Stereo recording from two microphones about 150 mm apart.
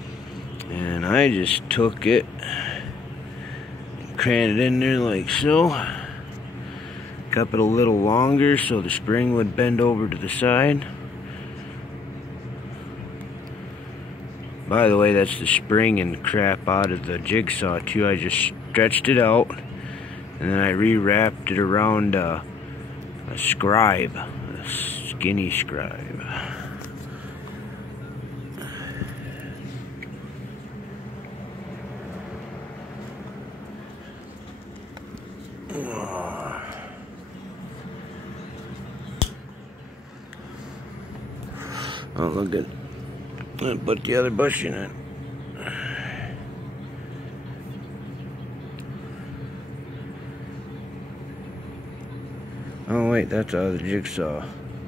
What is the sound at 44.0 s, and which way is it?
Speech, 15° right (ahead or behind).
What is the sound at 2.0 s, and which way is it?
Speech, 5° left (ahead or behind).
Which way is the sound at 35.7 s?
10° right (ahead or behind).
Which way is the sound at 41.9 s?
30° right (ahead or behind).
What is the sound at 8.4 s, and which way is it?
Speech, 10° left (ahead or behind).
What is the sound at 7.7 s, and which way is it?
Speech, 20° left (ahead or behind).